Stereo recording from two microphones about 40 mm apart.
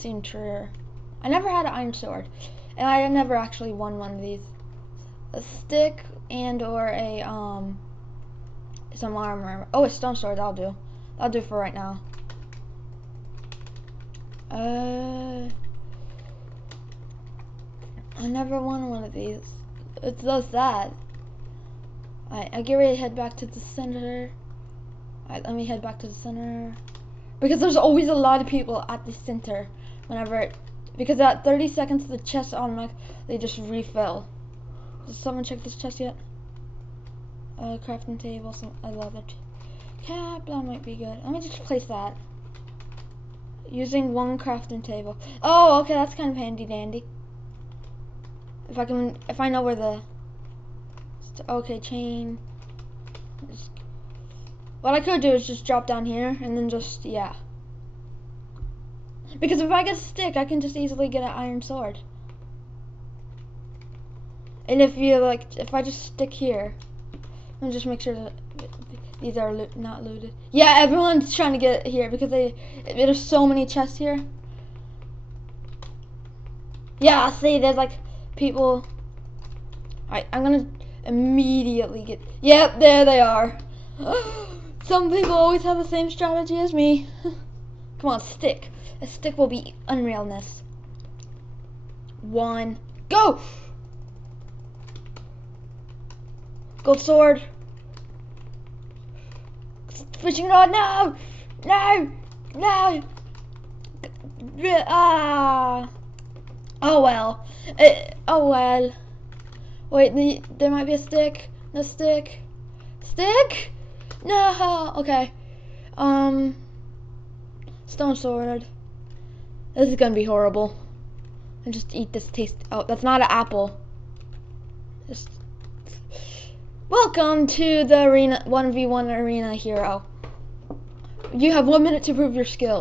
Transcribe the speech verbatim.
seem true. I never had an iron sword, and I never actually won one of these. A stick and or a um some armor. Oh, a stone sword. That'll do. That'll do for right now. Uh, I never won one of these. It's so sad. Alright, I get ready to head back to the center. Alright, let me head back to the center. Because there's always a lot of people at the center. Whenever, it, because at thirty seconds the chests automatic, they just refill. Does someone check this chest yet? Uh, crafting table, some, I love it. Cap, that might be good. Let me just place that. Using one crafting table. Oh, okay, that's kind of handy dandy. If I can, if I know where the, okay, chain. What I could do is just drop down here and then just, yeah. Because if I get a stick, I can just easily get an iron sword. And if you like, if I just stick here, let me just make sure that these are lo not looted. Yeah, everyone's trying to get here because they, there's so many chests here. Yeah, see, there's like people. Alright, I'm gonna immediately get, yep, there they are. Some people always have the same strategy as me. Come on, stick. A stick will be unrealness. One, go! Gold sword. Fishing rod, no! No! No! Ah! Oh well. Uh, oh well. Wait, the, there might be a stick. No stick. Stick? No! Okay. Um. Stone sword. This is gonna be horrible. And just eat this taste. Oh, that's not an apple. Just. Welcome to the arena, one v one arena hero. You have one minute to prove your skill.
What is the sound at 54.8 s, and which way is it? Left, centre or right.
A woman's voice, left.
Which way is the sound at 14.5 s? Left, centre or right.
Left.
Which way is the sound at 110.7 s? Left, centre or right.
Left.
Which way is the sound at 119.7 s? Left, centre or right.
Left.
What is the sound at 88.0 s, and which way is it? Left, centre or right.
A woman's voice, left.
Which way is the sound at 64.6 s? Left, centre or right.
Left.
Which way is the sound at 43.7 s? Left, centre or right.
Left.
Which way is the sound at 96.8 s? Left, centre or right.
Left.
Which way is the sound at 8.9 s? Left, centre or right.
Left.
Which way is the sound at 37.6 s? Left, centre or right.
Left.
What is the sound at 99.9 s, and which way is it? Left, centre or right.
A woman's voice, left.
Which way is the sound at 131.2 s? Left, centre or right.
Left.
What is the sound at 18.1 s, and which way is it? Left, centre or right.
A woman's voice, left.